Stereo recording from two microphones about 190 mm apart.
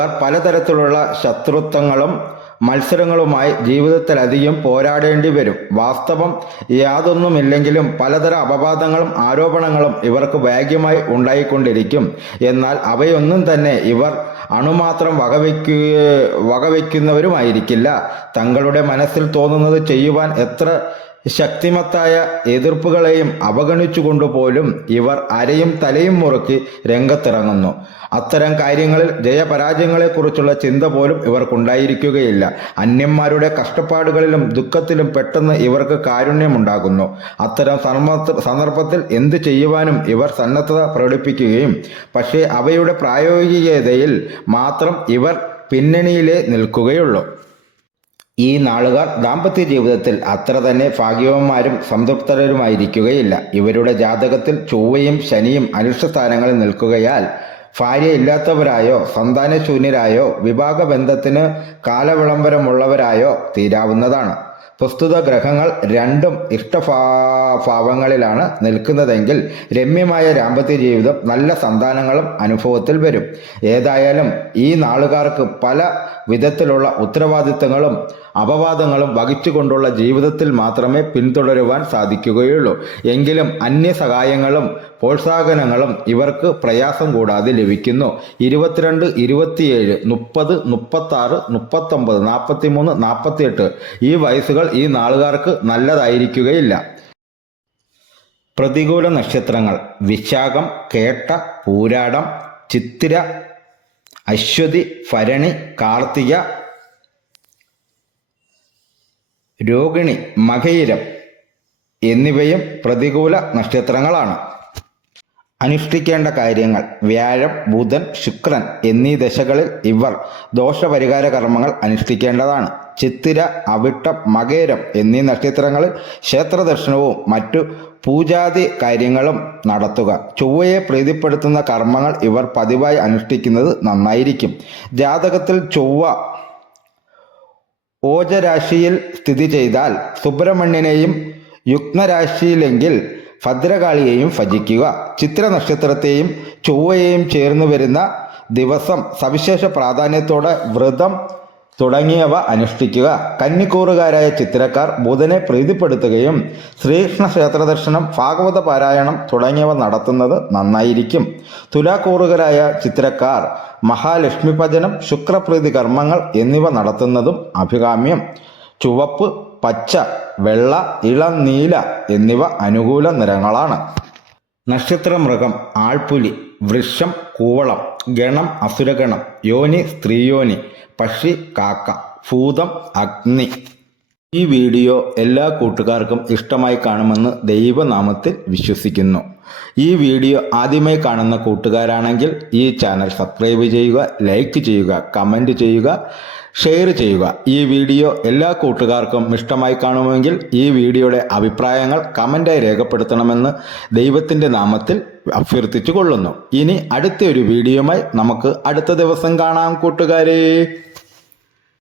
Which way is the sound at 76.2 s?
45° right (ahead or behind).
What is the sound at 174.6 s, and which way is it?
Speech, 45° right (ahead or behind).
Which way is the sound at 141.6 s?
40° right (ahead or behind).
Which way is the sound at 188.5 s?
35° right (ahead or behind).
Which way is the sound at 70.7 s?
45° right (ahead or behind).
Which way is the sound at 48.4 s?
45° right (ahead or behind).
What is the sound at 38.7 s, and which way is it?
A man's voice, 50° right (ahead or behind).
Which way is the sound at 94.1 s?
50° right (ahead or behind).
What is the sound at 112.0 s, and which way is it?
A man's voice, 50° right (ahead or behind).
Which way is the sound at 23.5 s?
50° right (ahead or behind).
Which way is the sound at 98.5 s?
50° right (ahead or behind).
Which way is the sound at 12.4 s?
45° right (ahead or behind).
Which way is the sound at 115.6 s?
40° right (ahead or behind).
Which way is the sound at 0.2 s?
45° right (ahead or behind).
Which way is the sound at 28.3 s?
50° right (ahead or behind).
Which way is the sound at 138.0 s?
45° right (ahead or behind).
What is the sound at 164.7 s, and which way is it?
A man's voice, 25° right (ahead or behind).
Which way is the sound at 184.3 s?
35° right (ahead or behind).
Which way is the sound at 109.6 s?
55° right (ahead or behind).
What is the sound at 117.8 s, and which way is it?
A man's voice, 40° right (ahead or behind).